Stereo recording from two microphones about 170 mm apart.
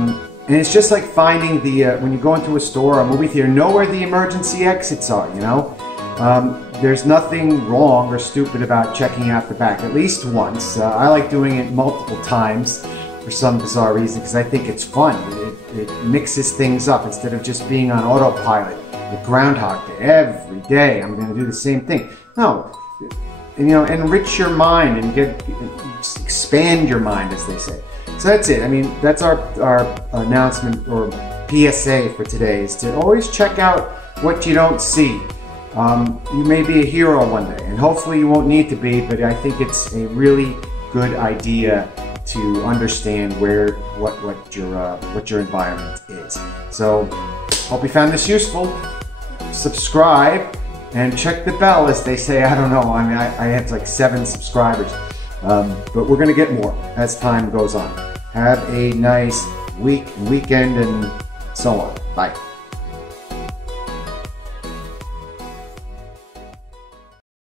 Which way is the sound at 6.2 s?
15° right (ahead or behind).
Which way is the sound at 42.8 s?
15° right (ahead or behind).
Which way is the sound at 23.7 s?
15° right (ahead or behind).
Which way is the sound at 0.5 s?
15° right (ahead or behind).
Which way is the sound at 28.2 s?
15° right (ahead or behind).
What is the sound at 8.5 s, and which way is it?
Speech, 15° right (ahead or behind).